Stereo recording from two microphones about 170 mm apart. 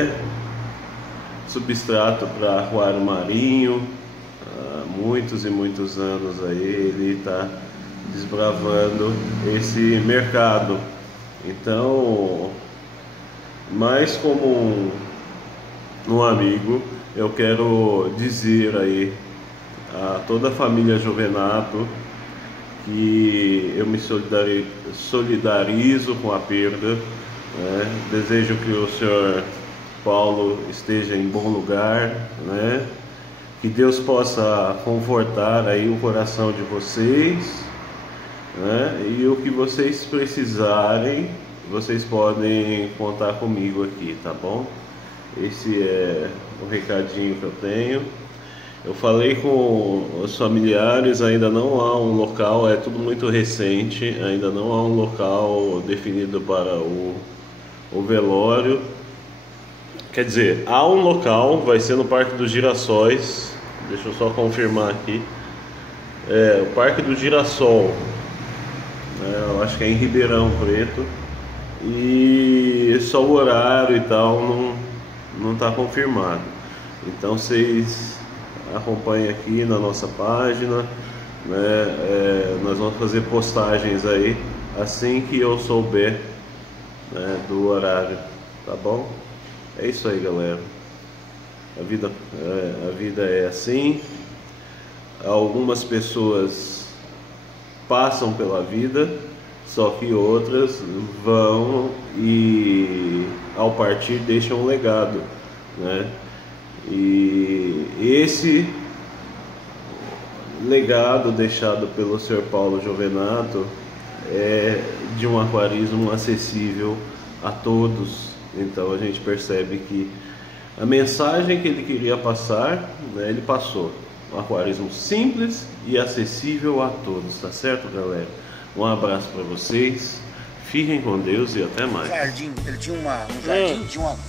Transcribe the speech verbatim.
substrato para arruário marinho, há muitos e muitos anos aí ele está desbravando esse mercado. Então, mais como um, um amigo, eu quero dizer aí a toda a família Jovenato que eu me solidarizo com a perda, né? Desejo que o senhor Paulo esteja em bom lugar, né? Que Deus possa confortar aí o coração de vocês, né? E o que vocês precisarem, vocês podem contar comigo aqui, tá bom? Esse é o recadinho que eu tenho. Eu falei com os familiares, ainda não há um local, é tudo muito recente, ainda não há um local definido para o, o velório. Quer dizer, há um local, vai ser no Parque dos Girassóis, deixa eu só confirmar aqui, é o Parque do Girassol, né, eu acho que é em Ribeirão Preto, e só o horário e tal não não está confirmado. Então vocês acompanhem aqui na nossa página, né? É, nós vamos fazer postagens aí assim que eu souber, né, do horário, tá bom? É isso aí, galera. A vida, é, a vida é assim. Algumas pessoas passam pela vida, só que outras vão e ao partir deixam um legado, né? E esse legado deixado pelo senhor Paulo Jovenato é de um aquarismo acessível a todos. Então a gente percebe que a mensagem que ele queria passar, né, ele passou. Um aquarismo simples e acessível a todos, tá certo, galera? Um abraço para vocês, fiquem com Deus e até mais. Jardim, ele tinha uma, um jardim, hum. tinha uma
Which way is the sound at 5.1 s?
15° left (ahead or behind).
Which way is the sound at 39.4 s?
15° left (ahead or behind).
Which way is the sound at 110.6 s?
15° left (ahead or behind).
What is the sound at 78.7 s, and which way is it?
Speech, 15° left (ahead or behind).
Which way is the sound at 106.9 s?
15° left (ahead or behind).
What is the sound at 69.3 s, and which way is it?
Speech, 15° left (ahead or behind).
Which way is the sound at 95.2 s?
10° left (ahead or behind).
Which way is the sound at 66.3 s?
5° right (ahead or behind).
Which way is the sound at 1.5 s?
15° left (ahead or behind).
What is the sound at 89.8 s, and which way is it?
Speech, 10° left (ahead or behind).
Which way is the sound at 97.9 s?
10° left (ahead or behind).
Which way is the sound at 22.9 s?
15° left (ahead or behind).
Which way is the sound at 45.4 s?
20° left (ahead or behind).